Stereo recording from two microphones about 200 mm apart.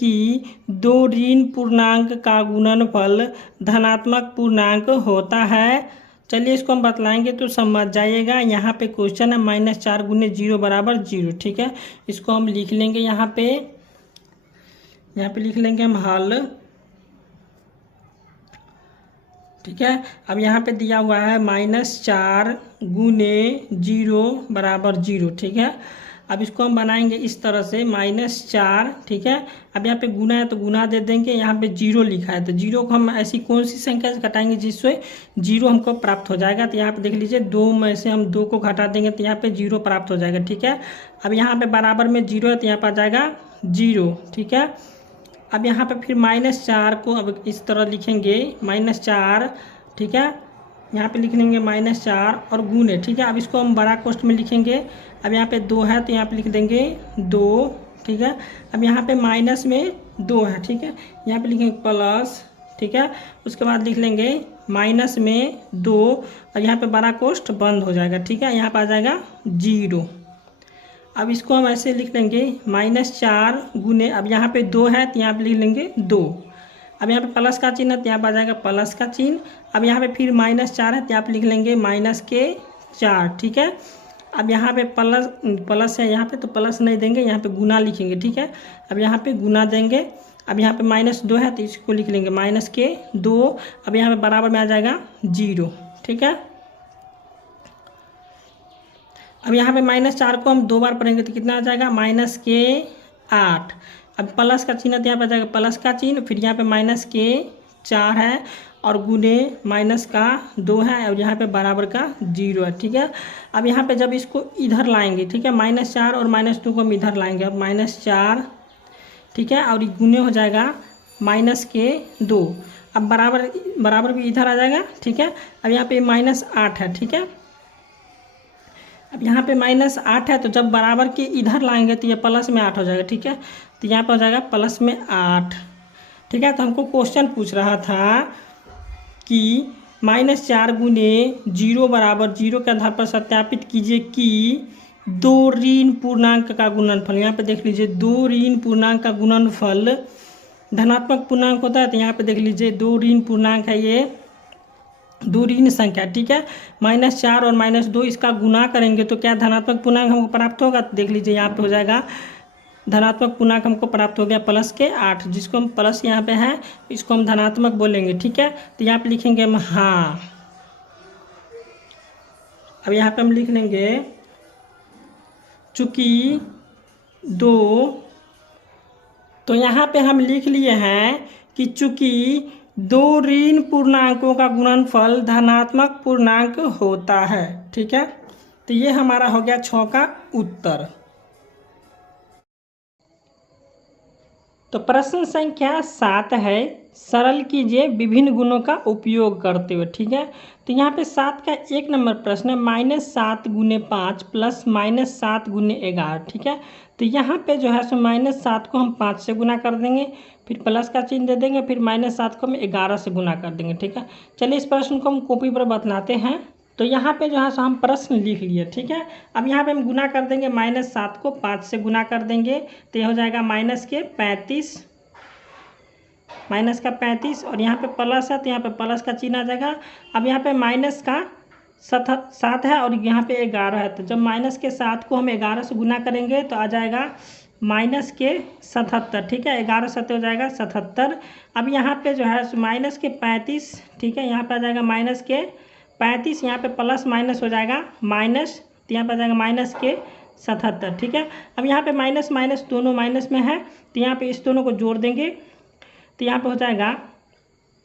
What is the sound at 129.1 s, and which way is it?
Speech, 45° left (ahead or behind).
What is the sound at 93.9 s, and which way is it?
Speech, 50° left (ahead or behind).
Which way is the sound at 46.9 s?
55° left (ahead or behind).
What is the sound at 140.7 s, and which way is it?
Speech, 40° left (ahead or behind).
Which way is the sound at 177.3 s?
50° left (ahead or behind).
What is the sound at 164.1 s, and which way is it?
Speech, 40° left (ahead or behind).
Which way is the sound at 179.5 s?
30° left (ahead or behind).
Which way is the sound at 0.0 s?
35° left (ahead or behind).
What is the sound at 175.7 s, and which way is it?
Speech, 50° left (ahead or behind).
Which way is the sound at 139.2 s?
35° left (ahead or behind).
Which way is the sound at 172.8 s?
50° left (ahead or behind).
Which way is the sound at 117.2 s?
50° left (ahead or behind).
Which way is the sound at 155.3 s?
45° left (ahead or behind).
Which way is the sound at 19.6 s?
50° left (ahead or behind).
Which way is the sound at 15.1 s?
60° left (ahead or behind).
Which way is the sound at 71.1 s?
50° left (ahead or behind).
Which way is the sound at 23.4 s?
55° left (ahead or behind).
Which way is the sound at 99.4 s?
45° left (ahead or behind).